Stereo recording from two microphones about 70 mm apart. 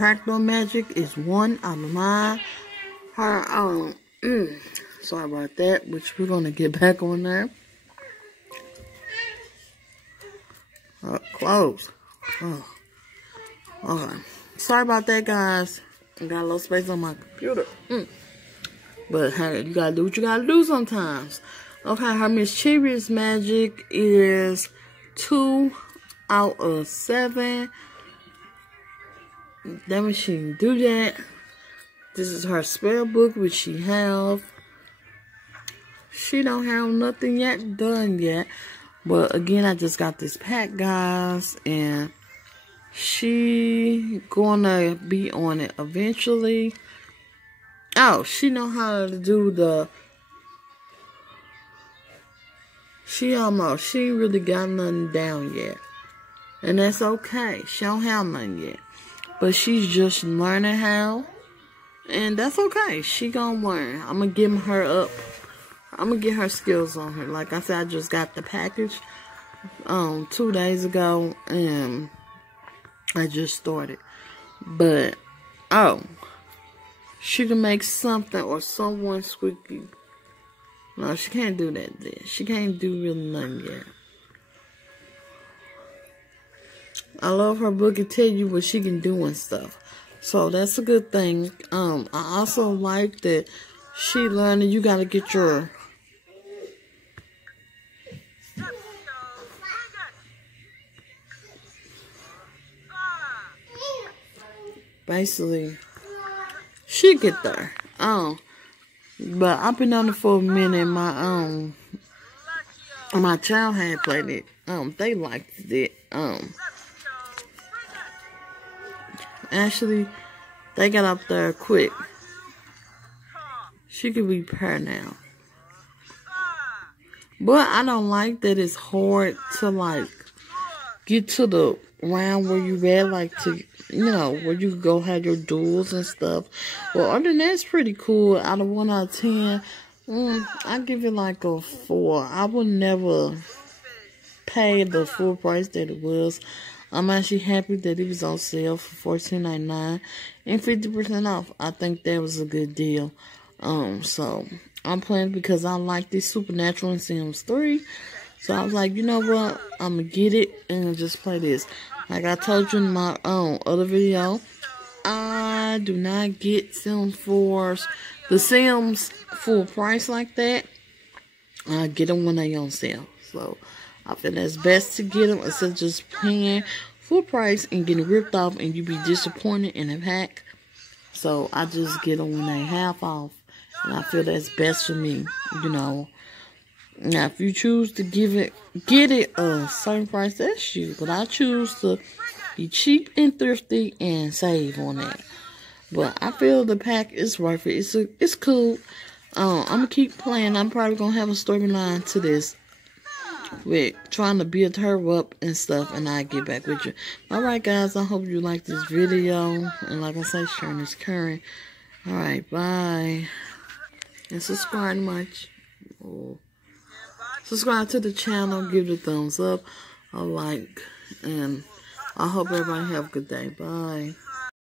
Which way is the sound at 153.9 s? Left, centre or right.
Left.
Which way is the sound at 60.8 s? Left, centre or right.
Centre.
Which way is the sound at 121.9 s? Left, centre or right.
Right.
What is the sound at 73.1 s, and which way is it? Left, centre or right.
Speech, left.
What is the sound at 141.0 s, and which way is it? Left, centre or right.
Speech, left.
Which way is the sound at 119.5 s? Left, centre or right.
Centre.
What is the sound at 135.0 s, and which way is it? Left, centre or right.
Speech, centre.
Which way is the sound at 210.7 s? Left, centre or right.
Centre.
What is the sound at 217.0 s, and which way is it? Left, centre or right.
Speech, centre.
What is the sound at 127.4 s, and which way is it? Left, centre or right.
Speech, centre.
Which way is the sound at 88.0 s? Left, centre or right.
Left.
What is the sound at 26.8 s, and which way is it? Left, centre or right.
Music, left.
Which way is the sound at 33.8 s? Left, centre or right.
Left.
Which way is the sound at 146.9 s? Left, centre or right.
Left.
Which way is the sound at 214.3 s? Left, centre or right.
Centre.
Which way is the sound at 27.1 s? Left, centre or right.
Left.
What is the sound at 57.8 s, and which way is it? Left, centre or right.
Speech, left.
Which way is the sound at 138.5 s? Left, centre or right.
Left.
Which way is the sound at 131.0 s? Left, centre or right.
Centre.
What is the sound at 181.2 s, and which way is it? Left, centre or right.
Speech, left.